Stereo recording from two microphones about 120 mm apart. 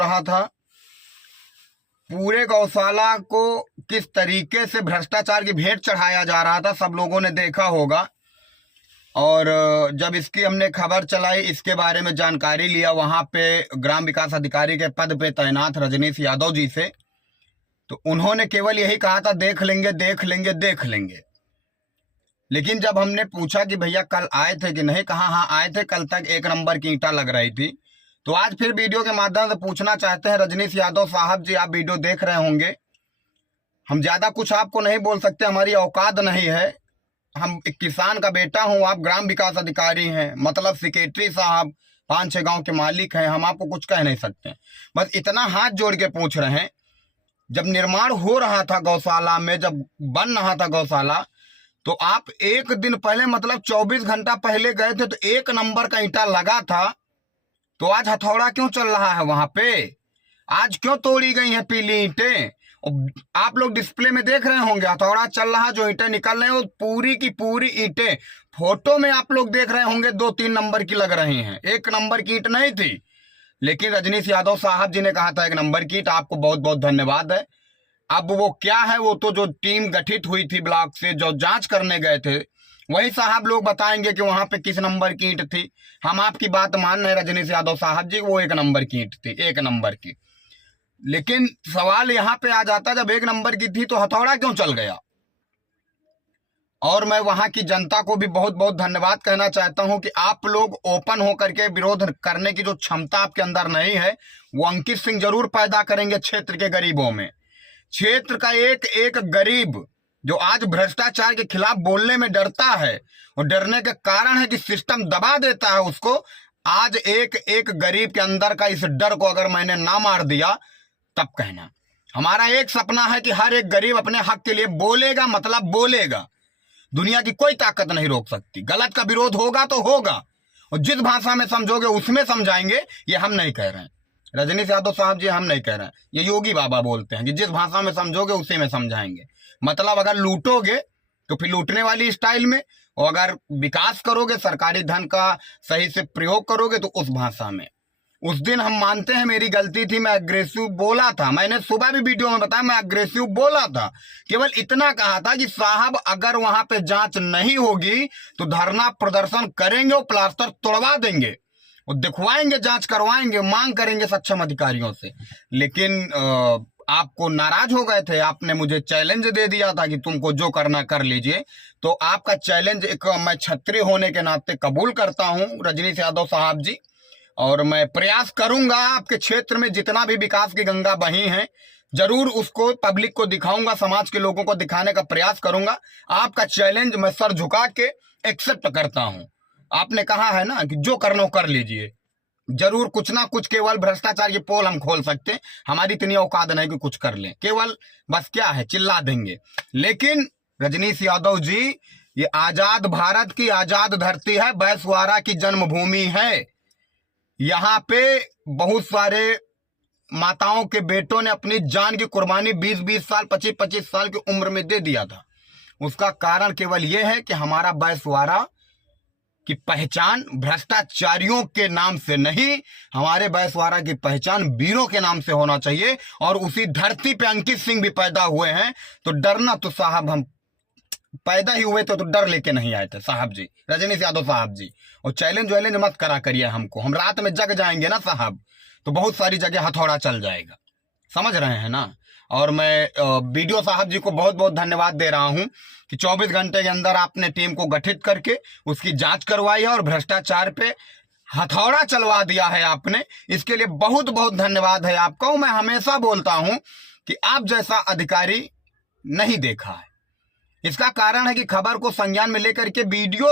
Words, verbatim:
रहा था पूरे गौशाला को किस तरीके से भ्रष्टाचार की भेंट चढ़ाया जा रहा था, सब लोगों ने देखा होगा। और जब इसकी हमने खबर चलाई, इसके बारे में जानकारी लिया वहाँ पे ग्राम विकास अधिकारी के पद पे तैनात रजनीश यादव जी से, तो उन्होंने केवल यही कहा था देख लेंगे देख लेंगे देख लेंगे। लेकिन जब हमने पूछा कि भैया कल आए थे कि नहीं, कहा हाँ आए थे, कल तक एक नंबर की ईंटा लग रही थी। तो आज फिर वीडियो के माध्यम से पूछना चाहते हैं रजनीश यादव साहब जी, आप वीडियो देख रहे होंगे, हम ज़्यादा कुछ आपको नहीं बोल सकते, हमारी औकात नहीं है। हम एक किसान का बेटा हूँ, आप ग्राम विकास अधिकारी हैं, मतलब सेक्रेटरी साहब, पाँच छः गांव के मालिक हैं, हम आपको कुछ कह नहीं सकते। बस इतना हाथ जोड़ के पूछ रहे हैं, जब निर्माण हो रहा था गौशाला में, जब बन रहा था गौशाला, तो आप एक दिन पहले मतलब चौबीस घंटा पहले गए थे तो एक नंबर का ईंटा लगा था, तो आज हथौड़ा क्यों चल रहा है वहां पे? आज क्यों तोड़ी गई हैं पीली ईंटें? आप लोग डिस्प्ले में देख रहे होंगे हथौड़ा चल रहा, जो ईंटें निकल रहे हैं वो पूरी की पूरी ईंटें फोटो में आप लोग देख रहे होंगे दो तीन नंबर की लग रही हैं, एक नंबर की ईंट नहीं थी। लेकिन रजनीश यादव साहब जी ने कहा था एक नंबर की ईंट, आपको बहुत बहुत धन्यवाद है। अब वो क्या है, वो तो जो टीम गठित हुई थी ब्लॉक से, जो जांच करने गए थे, वही साहब लोग बताएंगे कि वहां पे किस नंबर की ईंट थी। हम आपकी बात मान रहे रजनीश यादव साहब जी, वो एक नंबर की ईंट थी, एक नंबर की। लेकिन सवाल यहाँ पे आ जाता, जब एक नंबर की थी तो हथौड़ा क्यों चल गया? और मैं वहां की जनता को भी बहुत बहुत धन्यवाद कहना चाहता हूं कि आप लोग ओपन होकर के विरोध करने की जो क्षमता आपके अंदर नहीं है, वो अंकित सिंह जरूर पैदा करेंगे क्षेत्र के गरीबों में। क्षेत्र का एक एक गरीब जो आज भ्रष्टाचार के खिलाफ बोलने में डरता है, और डरने के कारण है कि सिस्टम दबा देता है उसको, आज एक एक गरीब के अंदर का इस डर को अगर मैंने ना मार दिया तब कहना। हमारा एक सपना है कि हर एक गरीब अपने हक के लिए बोलेगा, मतलब बोलेगा। दुनिया की कोई ताकत नहीं रोक सकती। गलत का विरोध होगा तो होगा, और जिस भाषा में समझोगे उसमें समझाएंगे। ये हम नहीं कह रहे हैं रजनीश यादव साहब जी, हम नहीं कह रहे हैं, ये योगी बाबा बोलते हैं कि जिस भाषा में समझोगे उसी में समझाएंगे। मतलब अगर लूटोगे तो फिर लूटने वाली स्टाइल में, और अगर विकास करोगे, सरकारी धन का सही से प्रयोग करोगे तो उस भाषा में। उस दिन हम मानते हैं मेरी गलती थी, मैं अग्रेसिव बोला था। मैंने सुबह भी वीडियो में बताया मैं अग्रेसिव बोला था। केवल इतना कहा था कि साहब अगर वहां पे जांच नहीं होगी तो धरना प्रदर्शन करेंगे और प्लास्टर तोड़वा देंगे और दिखवाएंगे, जांच करवाएंगे, मांग करेंगे सक्षम अधिकारियों से। लेकिन आपको नाराज हो गए थे, आपने मुझे चैलेंज दे दिया था कि तुमको जो करना कर लीजिए। तो आपका चैलेंज एक मैं क्षत्रिय होने के नाते कबूल करता हूं रजनीश यादव साहब जी, और मैं प्रयास करूंगा आपके क्षेत्र में जितना भी विकास की गंगा बही है, जरूर उसको पब्लिक को दिखाऊंगा, समाज के लोगों को दिखाने का प्रयास करूंगा। आपका चैलेंज मैं सर झुका के एक्सेप्ट करता हूं। आपने कहा है ना कि जो करना हो कर लीजिए, जरूर कुछ ना कुछ, केवल भ्रष्टाचार की पोल हम खोल सकते हैं, हमारी इतनी औकात नहीं कि कुछ कर लें, केवल बस क्या है चिल्ला देंगे। लेकिन रजनीश यादव जी, ये आजाद भारत की आजाद धरती है, बैसवारा की जन्मभूमि है। यहाँ पे बहुत सारे माताओं के बेटों ने अपनी जान की कुर्बानी बीस बीस साल, पच्चीस पच्चीस साल की उम्र में दे दिया था। उसका कारण केवल ये है कि हमारा बैसवारा की पहचान भ्रष्टाचारियों के नाम से नहीं, हमारे बैसवारा की पहचान वीरों के नाम से होना चाहिए। और उसी धरती पे अंकित सिंह भी पैदा हुए हैं। तो डरना तो साहब, हम पैदा ही हुए थे तो डर लेके नहीं आए थे साहब जी, रजनीश यादव साहब जी। और चैलेंज वैलेंज मत करा करिए हमको, हम रात में जग जाएंगे ना साहब तो बहुत सारी जगह हथौड़ा चल जाएगा, समझ रहे हैं ना। और मैं वीडियो साहब जी को बहुत बहुत धन्यवाद दे रहा हूं कि चौबीस घंटे के अंदर आपने टीम को गठित करके उसकी जांच करवाई है और भ्रष्टाचार पे हथौड़ा चलवा दिया है आपने। इसके लिए बहुत बहुत धन्यवाद है आपका। मैं हमेशा बोलता हूं कि आप जैसा अधिकारी नहीं देखा है। इसका कारण है कि खबर को संज्ञान में लेकर के वीडियो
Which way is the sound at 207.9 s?
45° right (ahead or behind).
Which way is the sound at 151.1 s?
45° right (ahead or behind).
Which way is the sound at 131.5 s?
50° right (ahead or behind).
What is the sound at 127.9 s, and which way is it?
Speech, 55° right (ahead or behind).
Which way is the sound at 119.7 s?
50° right (ahead or behind).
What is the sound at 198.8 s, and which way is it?
Speech, 40° right (ahead or behind).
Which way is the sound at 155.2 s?
45° right (ahead or behind).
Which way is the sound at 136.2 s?
45° right (ahead or behind).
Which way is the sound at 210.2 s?
45° right (ahead or behind).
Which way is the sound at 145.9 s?
35° right (ahead or behind).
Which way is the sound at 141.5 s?
40° right (ahead or behind).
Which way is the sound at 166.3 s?
10° right (ahead or behind).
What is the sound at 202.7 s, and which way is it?
Speech, 40° right (ahead or behind).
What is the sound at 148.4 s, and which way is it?
Speech, 45° right (ahead or behind).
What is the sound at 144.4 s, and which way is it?
Speech, 45° right (ahead or behind).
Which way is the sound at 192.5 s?
40° right (ahead or behind).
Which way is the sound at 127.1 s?
40° right (ahead or behind).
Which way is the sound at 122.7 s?
45° right (ahead or behind).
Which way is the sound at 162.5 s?
50° right (ahead or behind).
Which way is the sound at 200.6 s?
40° right (ahead or behind).